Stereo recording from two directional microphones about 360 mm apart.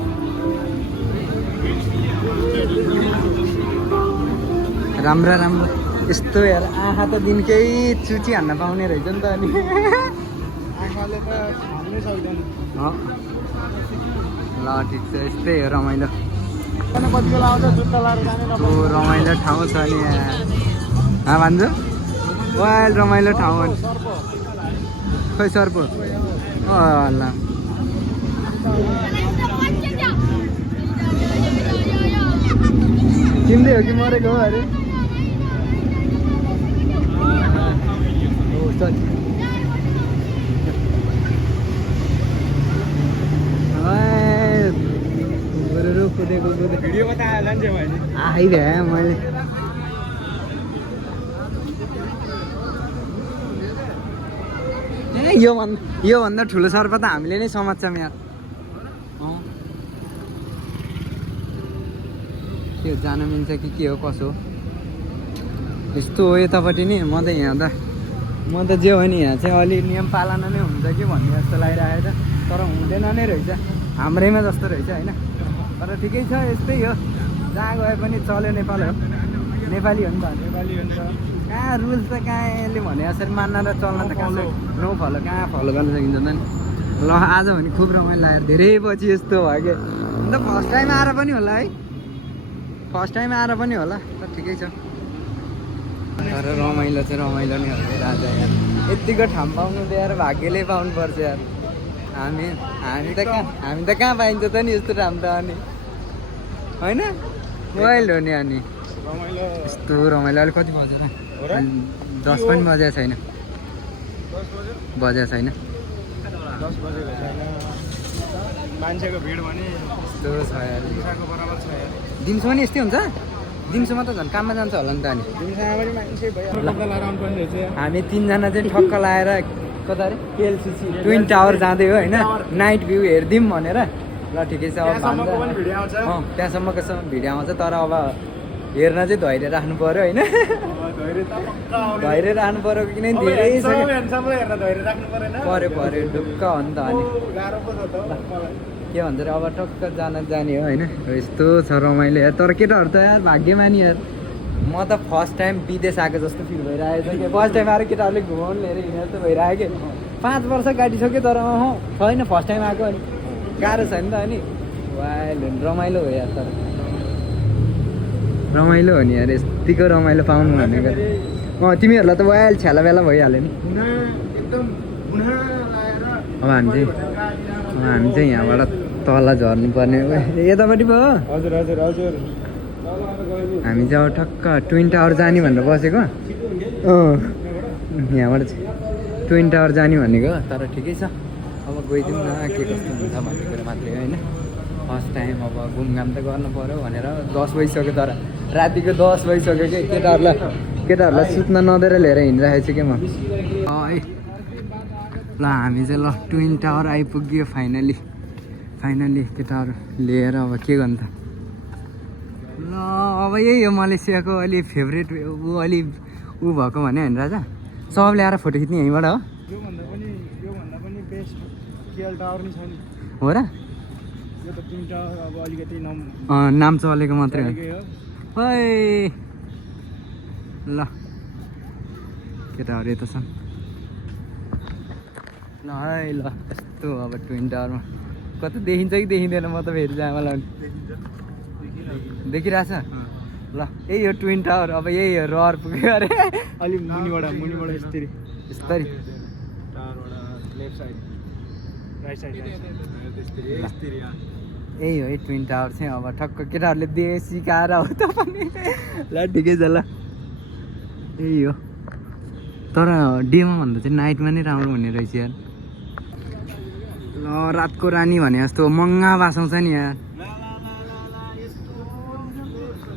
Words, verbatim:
राम्रा राम्रो यस्तो यार आँखा त दिनकै चुची हान्न पाउने रहेछ नि त अनि आँखाले त हान्नै सक्दैन ल ठिक छ यस्तै हो रमाइलो कति बेला आउँछ जुत्ता लाएर जाने रमाइलो ठाउँ छ नि हाँ भन्छु वाइल्ड रमाइलो ठाउँ हो खै सर्प ल किन्दै हो कि मरेको हो अरे कुदेको भिडियोमा त आइरहे मैले यो भन्दा योभन्दा ठुलो सर्प त हामीले नै समात्छौँ यार त्यो जान मिल्छ कि के हो कसो यस्तो हो यतापट्टि नि म त यहाँ त म त जे हो नि यहाँ चाहिँ अलि नियम पालना नै हुन्छ कि भन्ने जस्तो लागिरहेको छ तर हुँदैन नै रहेछ हाम्रैमा जस्तो रहेछ होइन तर ठिकै छ यस्तै हो जहाँ गए पनि चल्यो नेपाल हो नेपाली हो नि त नेपाली हो नि त कहाँ रुल्स त कहाँ यसले भने यसरी मान्न र चल्न त कहाँ नो फलो कहाँ फलो गर्न सकिन्छ त नि ल आज भने खुब रमाइलो लाग्यो धेरै पछि यस्तो भयो कि अन्त फर्स्ट टाइम आएर पनि होला है फर्स्ट टाइम आएर पनि होला तर ठिकै छ तर रमाइलो चाहिँ रमाइलो नै हो राजा यार यतिको ठाउँ पाउनु त यार भाग्यले पाउनुपर्छ यार हामी हामी त कहाँ हामी त कहाँ पाइन्छ त नि यस्तो ठाउँ त अनि होइन वाइल्ड हो नि अनि यस्तो रमाइलो अहिले कति बजेर दस पनि बजेको छैन बजेको छैन दस बजेको छैन मान्छेको भिड भने यस्तो छ यार बराबर छ यार दिउँसो पनि यस्तै हुन्छ दिउँसोमा त झन् काममा जान्छ होला नि त अनि हामी तिनजना चाहिँ ठक्क लाएर कता अरे केएलसीसी ट्विन टावर जाँदै हो होइन नाइट भ्यू हेरिदिउँ भनेर ल ठिकै छ अब अँ त्यहाँसम्मको भिडियो आउँछ तर अब हेर्न चाहिँ धैर्य राख्नु पऱ्यो होइन धैर्य राख्नु पऱ्यो किनभने धेरै पऱ्यो पऱ्यो ढुक्क हो नि त अनि के भन्छ अरे अब टक्क जान जाने हो होइन यस्तो छ रमाइलो यार तर केटाहरू त यार भाग्यमानी यार म त फर्स्ट टाइम विदेश आएको जस्तो फिल भइरहेको छ कि फर्स्ट टाइम आएर केटाहरूले घुमाउनु लिएर हिँडेर जस्तो भइरहेको कि पाँच वर्ष काटिसक्यो तर अँ छैन फर्स्ट टाइम आएको अनि गाह्रो छ नि त अनि वाइल्ड रमाइलो हो यार तर रमाइलो हो नि यार यतिको रमाइलो पाउनु भनेको अँ तिमीहरूलाई त वाइल्ड छ्याला बेला भइहाल्यो नि अब हामी चाहिँ हामी चाहिँ यहाँबाट तल झर्नु पर्ने यतापट्टि पो हो हजुर हजुर हजुर हामी चाहिँ अब ठक्क ट्विन टावर जाने भनेर बसेको अँ यहाँबाट चाहिँ ट्विन टावर जाने भनेको तर ठिकै छ अब गइदिउँ न के कस्तो हुन्छ भन्ने कुरा मात्रै होइन फर्स्ट टाइम अब घुमघाम त गर्नु पऱ्यो भनेर दस बजिसक्यो तर रातिको दस बजिसक्यो कि केटाहरूलाई केटाहरूलाई सुत्न नदिएर लिएर हिँडिरहेको छु कि म है ल हामी चाहिँ ल ट्विन टावर आइपुग्यो फाइनली फाइनली केटाहरू लिएर अब के गर्नु त ल अब यही हो मलेसियाको अलि फेभरेट ऊ अलि ऊ भएको भने होइन राजा सबले आएर फोटो खिच्ने यहीँबाट हो हो र नाम चलेको मात्रै हो है ल केटाहरू यता छन् ल है ल यस्तो अब ट्विन टावरमा कता देखिन्छ कि देखिँदैन म त फेरि जामालाई देखिरहेछ ल यही हो ट्विन टावर अब यही हो रहर पुग्यो अरे अलिक मुनिबाट मुनिबाट यस्तरी यस्तरी लेफ्ट साइड राइट साइड यही हो है ट्विन टावर चाहिँ अब ठक्क केटाहरूले दे सिकाएर हो त पनि ल ठिकै छ ल यही हो तर डेमा भन्दा चाहिँ नाइटमा नै राम्रो हुने रहेछ यार ल रातको रानी भने जस्तो मङ्गा बासाउँछ नि यार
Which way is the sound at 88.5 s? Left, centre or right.
Right.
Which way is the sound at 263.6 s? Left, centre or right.
Right.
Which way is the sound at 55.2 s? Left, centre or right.
Centre.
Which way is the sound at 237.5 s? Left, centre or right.
Centre.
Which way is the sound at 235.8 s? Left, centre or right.
Centre.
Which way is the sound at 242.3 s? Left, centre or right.
Centre.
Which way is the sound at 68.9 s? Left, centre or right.
Left.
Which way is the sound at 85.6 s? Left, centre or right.
Centre.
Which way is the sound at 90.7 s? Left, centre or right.
Centre.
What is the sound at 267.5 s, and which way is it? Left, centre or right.
Speech, centre.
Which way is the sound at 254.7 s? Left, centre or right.
Centre.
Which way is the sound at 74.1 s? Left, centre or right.
Centre.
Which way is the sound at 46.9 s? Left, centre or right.
Centre.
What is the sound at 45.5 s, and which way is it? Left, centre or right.
Vehicle, centre.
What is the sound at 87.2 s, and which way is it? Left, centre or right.
Speech, right.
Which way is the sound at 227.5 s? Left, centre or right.
Left.